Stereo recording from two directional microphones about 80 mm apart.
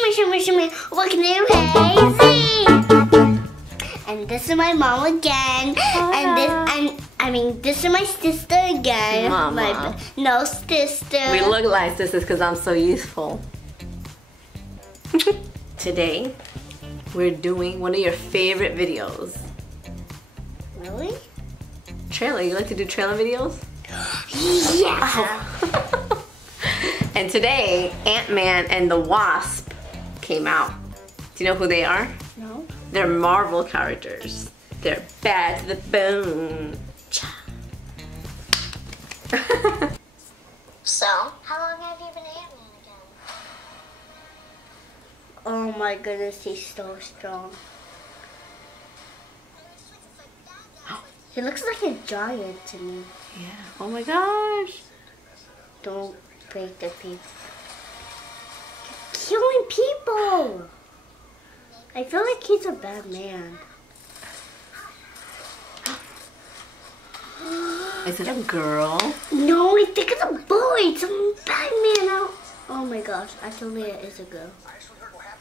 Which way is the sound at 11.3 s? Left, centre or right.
Centre.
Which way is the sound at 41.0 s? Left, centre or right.
Left.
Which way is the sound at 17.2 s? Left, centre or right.
Centre.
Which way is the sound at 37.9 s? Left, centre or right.
Centre.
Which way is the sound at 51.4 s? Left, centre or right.
Centre.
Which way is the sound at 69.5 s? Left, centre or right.
Centre.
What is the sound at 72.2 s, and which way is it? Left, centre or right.
Child singing, left.